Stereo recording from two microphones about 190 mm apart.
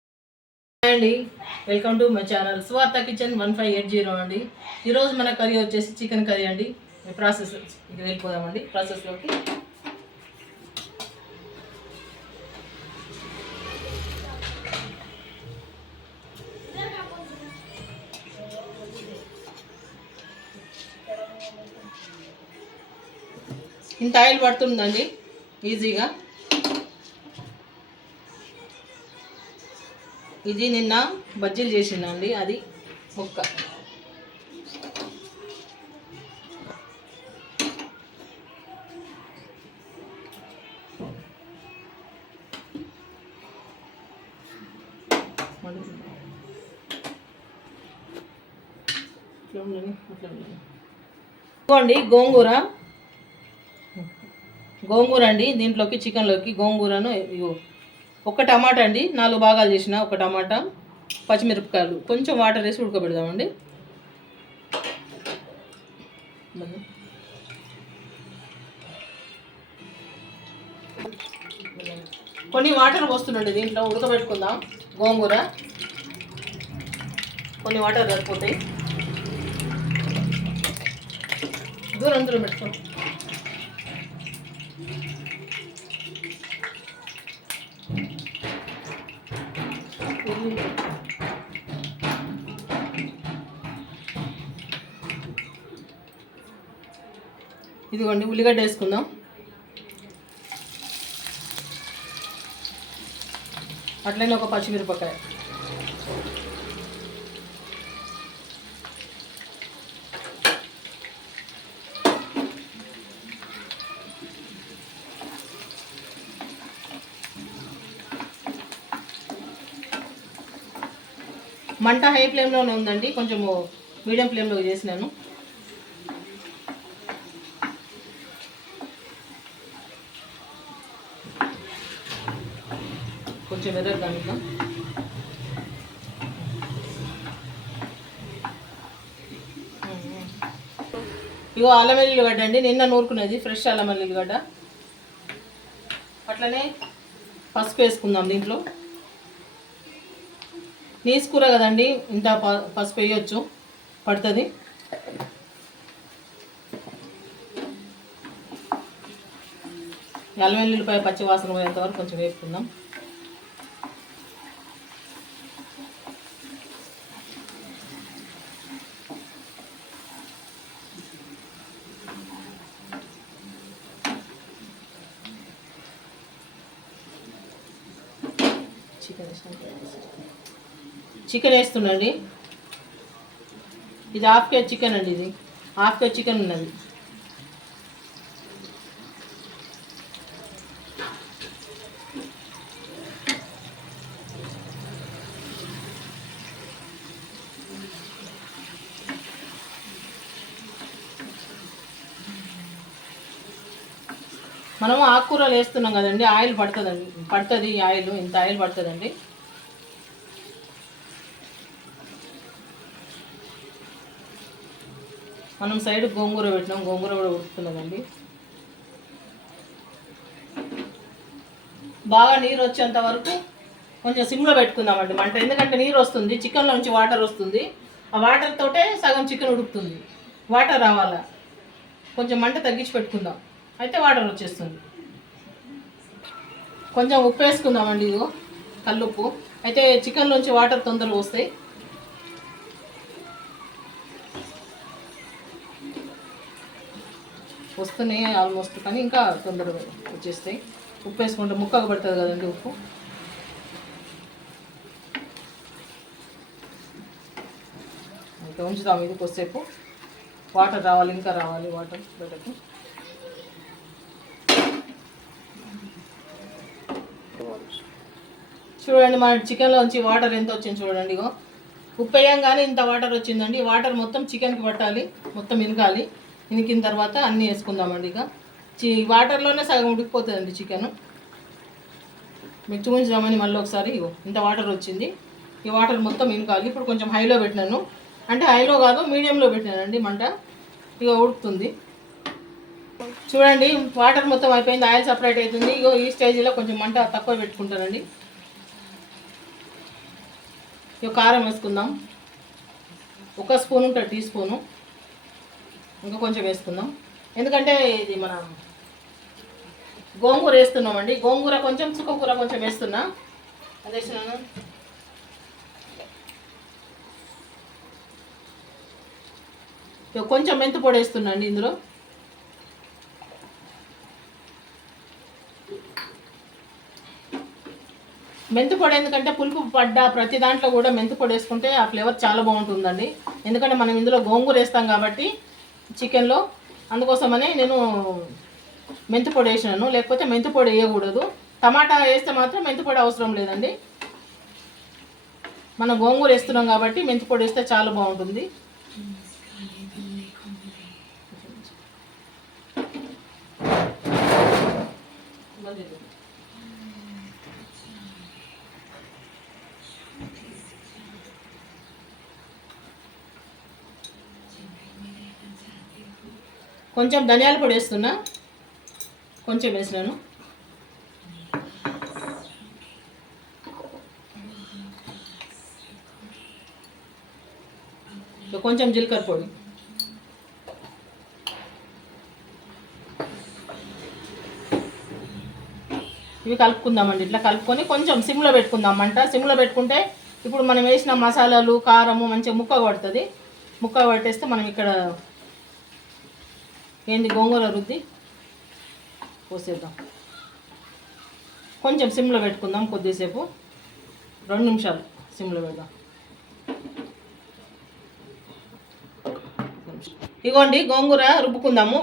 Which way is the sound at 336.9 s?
25° left (ahead or behind).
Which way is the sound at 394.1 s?
15° left (ahead or behind).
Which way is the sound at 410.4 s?
Centre (ahead or behind).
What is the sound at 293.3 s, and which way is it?
A woman's voice, 15° left (ahead or behind).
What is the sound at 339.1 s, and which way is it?
Speech, 15° left (ahead or behind).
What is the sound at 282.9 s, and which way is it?
A woman's voice, 25° left (ahead or behind).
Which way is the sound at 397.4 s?
20° left (ahead or behind).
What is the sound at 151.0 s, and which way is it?
A woman's voice, 30° left (ahead or behind).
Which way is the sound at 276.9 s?
25° left (ahead or behind).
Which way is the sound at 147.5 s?
25° left (ahead or behind).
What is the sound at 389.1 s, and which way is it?
A woman's voice, 15° left (ahead or behind).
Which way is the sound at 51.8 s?
5° left (ahead or behind).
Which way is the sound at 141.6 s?
25° left (ahead or behind).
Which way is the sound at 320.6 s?
20° left (ahead or behind).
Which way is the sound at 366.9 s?
25° left (ahead or behind).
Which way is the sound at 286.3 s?
25° left (ahead or behind).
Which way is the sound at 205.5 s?
25° left (ahead or behind).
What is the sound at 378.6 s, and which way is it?
Speech, 30° left (ahead or behind).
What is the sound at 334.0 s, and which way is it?
Speech, 20° left (ahead or behind).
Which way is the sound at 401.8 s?
20° left (ahead or behind).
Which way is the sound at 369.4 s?
30° left (ahead or behind).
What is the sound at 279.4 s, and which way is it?
A woman's voice, 25° left (ahead or behind).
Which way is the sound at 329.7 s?
30° left (ahead or behind).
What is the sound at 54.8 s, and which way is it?
Speech, 5° left (ahead or behind).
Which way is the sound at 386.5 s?
20° left (ahead or behind).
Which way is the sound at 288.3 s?
25° left (ahead or behind).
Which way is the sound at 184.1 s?
25° left (ahead or behind).